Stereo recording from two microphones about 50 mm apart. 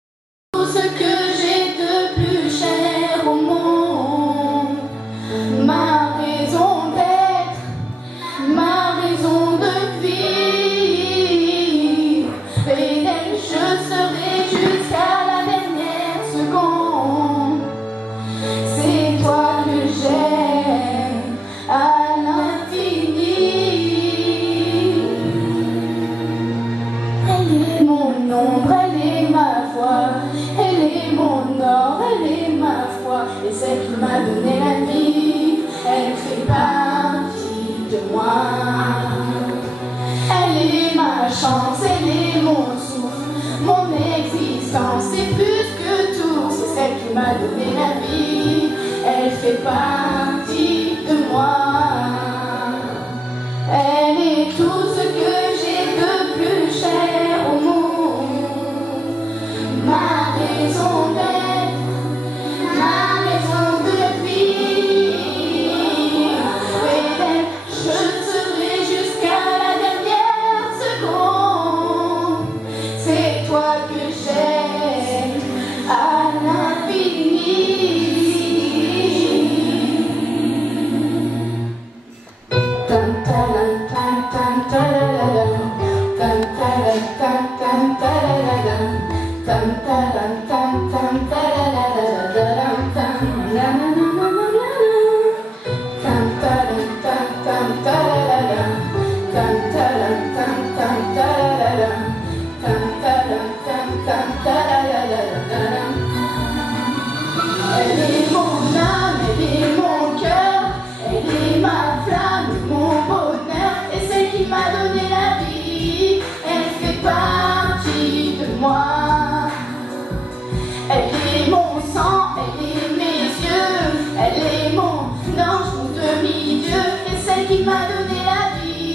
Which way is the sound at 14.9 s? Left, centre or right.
Centre.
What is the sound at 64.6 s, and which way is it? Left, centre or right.
Choir, centre.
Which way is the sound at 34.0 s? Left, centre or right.
Centre.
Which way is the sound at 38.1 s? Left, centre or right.
Centre.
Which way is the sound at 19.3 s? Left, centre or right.
Centre.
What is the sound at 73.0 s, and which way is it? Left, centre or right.
Music, centre.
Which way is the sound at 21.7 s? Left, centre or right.
Left.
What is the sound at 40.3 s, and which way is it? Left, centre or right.
Music, centre.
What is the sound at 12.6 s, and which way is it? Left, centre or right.
Music, left.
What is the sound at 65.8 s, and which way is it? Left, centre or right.
Music, centre.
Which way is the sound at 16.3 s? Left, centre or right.
Centre.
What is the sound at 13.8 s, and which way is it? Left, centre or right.
Child singing, left.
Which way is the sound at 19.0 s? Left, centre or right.
Left.